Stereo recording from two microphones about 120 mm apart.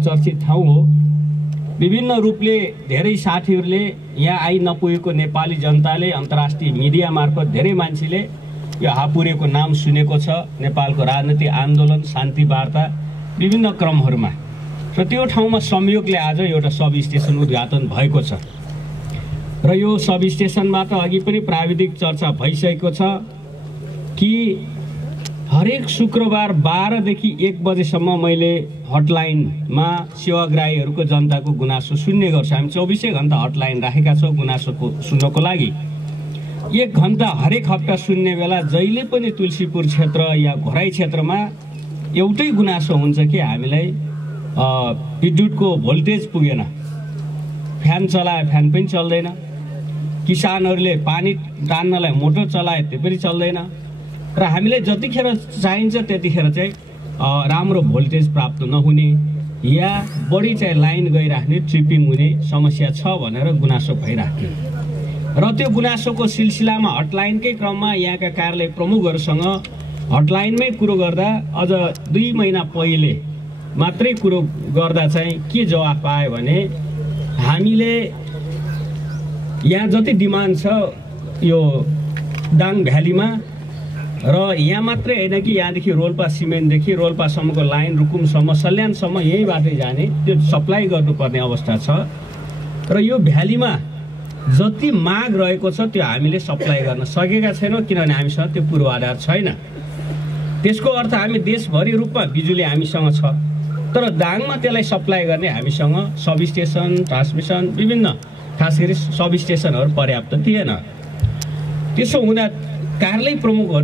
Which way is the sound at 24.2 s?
25° right (ahead or behind).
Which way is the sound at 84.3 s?
25° right (ahead or behind).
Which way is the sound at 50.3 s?
25° right (ahead or behind).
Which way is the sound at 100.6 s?
25° right (ahead or behind).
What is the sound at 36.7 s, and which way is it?
A man's voice, 20° right (ahead or behind).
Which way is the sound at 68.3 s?
25° right (ahead or behind).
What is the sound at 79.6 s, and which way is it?
A man's voice, 20° right (ahead or behind).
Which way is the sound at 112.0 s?
25° right (ahead or behind).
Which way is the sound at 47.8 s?
25° right (ahead or behind).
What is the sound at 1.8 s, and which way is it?
A man's voice, 25° right (ahead or behind).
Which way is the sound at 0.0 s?
25° right (ahead or behind).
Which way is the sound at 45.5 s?
20° right (ahead or behind).